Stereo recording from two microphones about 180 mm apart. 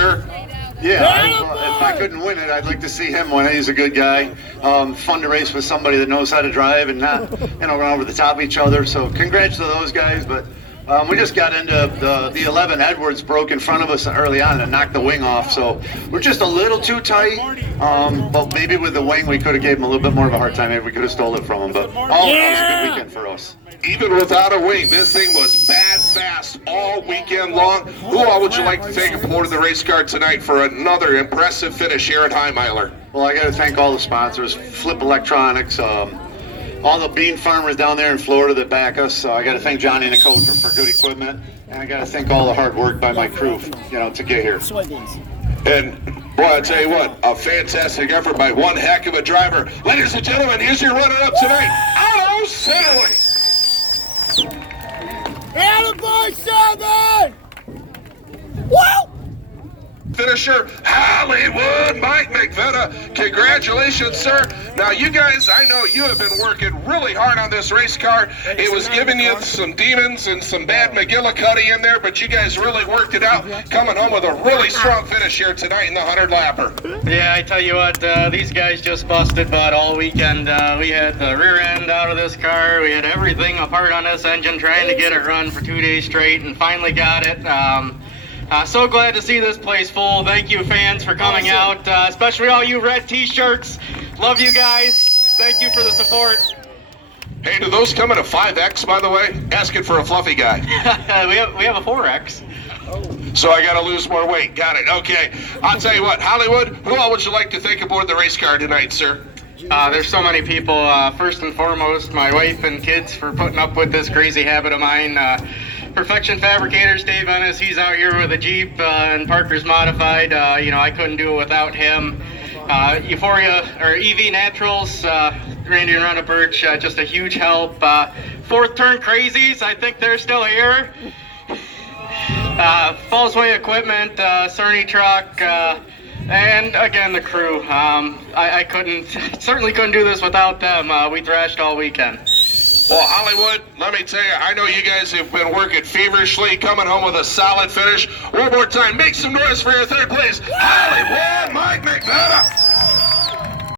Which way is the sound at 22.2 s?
35° left (ahead or behind).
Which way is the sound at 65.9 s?
80° left.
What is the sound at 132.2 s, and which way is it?
Speech, 75° left (ahead or behind).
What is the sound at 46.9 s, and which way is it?
Speech, 65° left (ahead or behind).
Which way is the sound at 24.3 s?
65° left (ahead or behind).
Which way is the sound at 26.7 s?
65° left (ahead or behind).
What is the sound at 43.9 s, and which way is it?
Speech, 55° left (ahead or behind).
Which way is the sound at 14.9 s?
70° left (ahead or behind).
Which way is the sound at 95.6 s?
40° left (ahead or behind).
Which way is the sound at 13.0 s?
70° left (ahead or behind).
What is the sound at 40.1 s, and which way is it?
Speech, 40° left (ahead or behind).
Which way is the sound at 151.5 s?
50° left (ahead or behind).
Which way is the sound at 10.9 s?
60° left (ahead or behind).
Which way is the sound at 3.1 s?
55° left (ahead or behind).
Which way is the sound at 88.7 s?
70° left (ahead or behind).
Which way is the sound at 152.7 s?
65° left (ahead or behind).